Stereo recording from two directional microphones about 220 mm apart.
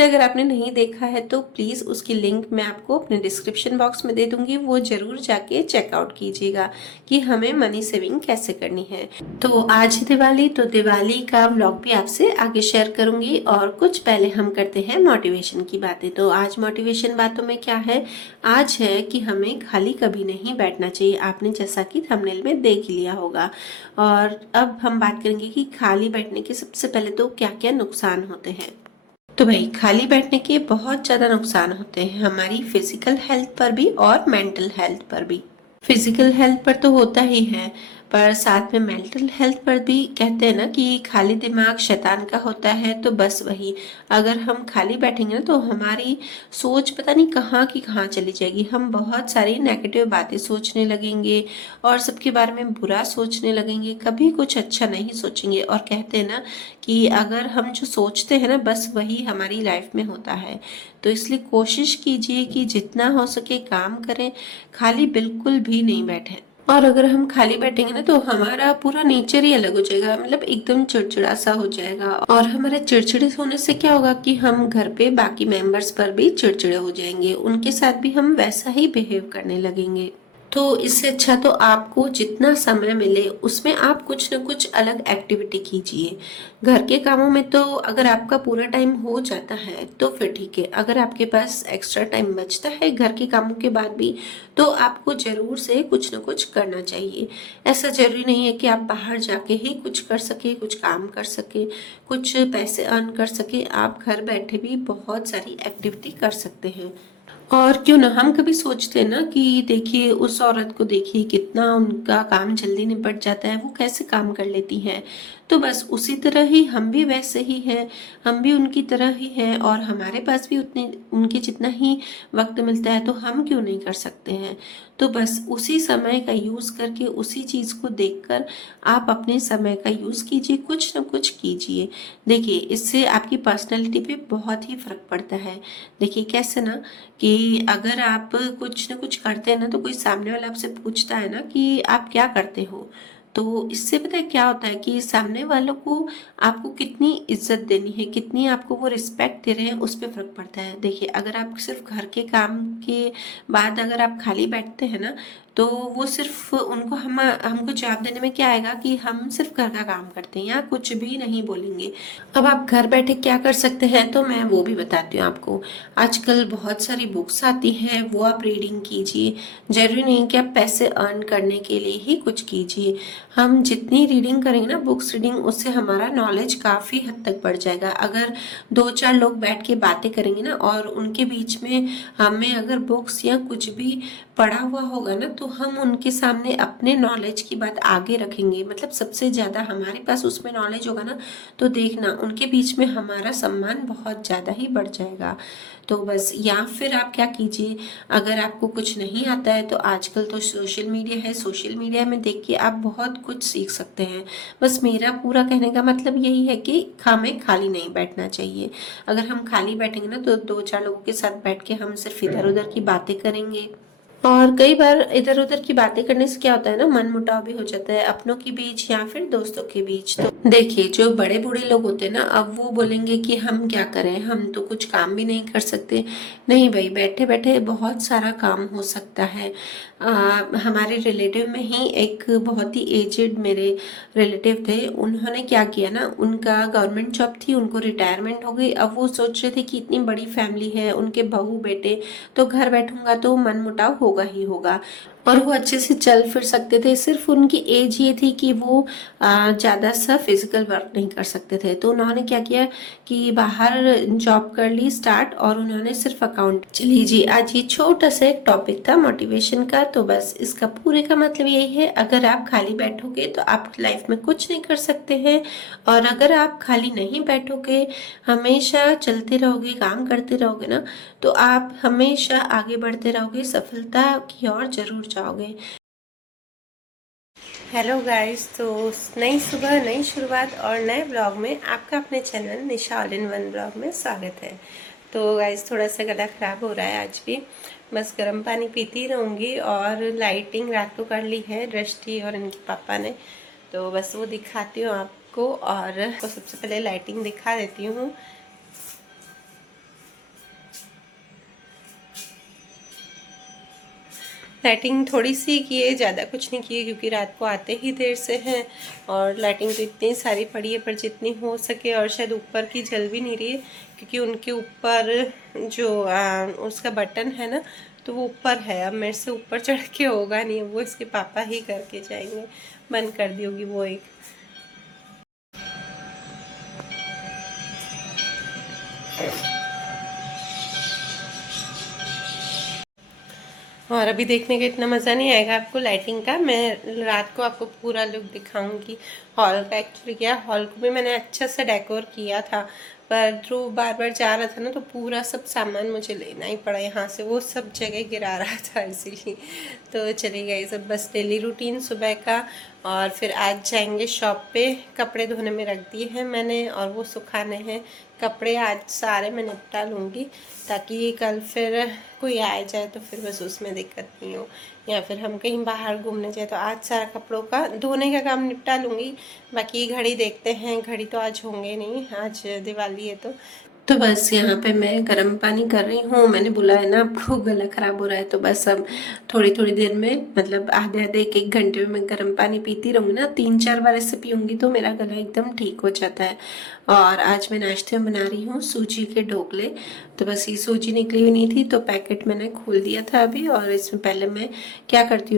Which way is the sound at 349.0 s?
Centre (ahead or behind).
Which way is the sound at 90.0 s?
50° left (ahead or behind).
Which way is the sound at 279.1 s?
5° right (ahead or behind).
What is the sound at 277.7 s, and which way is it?
A woman's voice, 5° right (ahead or behind).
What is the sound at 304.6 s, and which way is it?
Speech, 5° right (ahead or behind).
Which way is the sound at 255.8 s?
50° left (ahead or behind).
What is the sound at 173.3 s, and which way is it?
A woman's voice, 50° left (ahead or behind).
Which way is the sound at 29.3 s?
50° left (ahead or behind).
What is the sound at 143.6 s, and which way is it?
A woman's voice, 50° left (ahead or behind).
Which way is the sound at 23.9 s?
50° left (ahead or behind).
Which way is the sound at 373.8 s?
50° left (ahead or behind).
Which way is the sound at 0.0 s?
50° left (ahead or behind).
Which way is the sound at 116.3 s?
50° left (ahead or behind).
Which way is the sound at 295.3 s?
15° left (ahead or behind).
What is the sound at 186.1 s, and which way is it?
Speech, 50° left (ahead or behind).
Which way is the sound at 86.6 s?
55° left (ahead or behind).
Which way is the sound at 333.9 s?
Centre (ahead or behind).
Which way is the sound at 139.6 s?
50° left (ahead or behind).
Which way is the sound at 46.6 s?
50° left (ahead or behind).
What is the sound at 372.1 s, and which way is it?
A woman's voice, 5° right (ahead or behind).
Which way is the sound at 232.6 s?
50° left (ahead or behind).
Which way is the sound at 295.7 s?
5° right (ahead or behind).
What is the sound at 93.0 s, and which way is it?
Speech, 50° left (ahead or behind).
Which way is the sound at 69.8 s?
50° left (ahead or behind).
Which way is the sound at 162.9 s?
50° left (ahead or behind).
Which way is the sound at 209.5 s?
50° left (ahead or behind).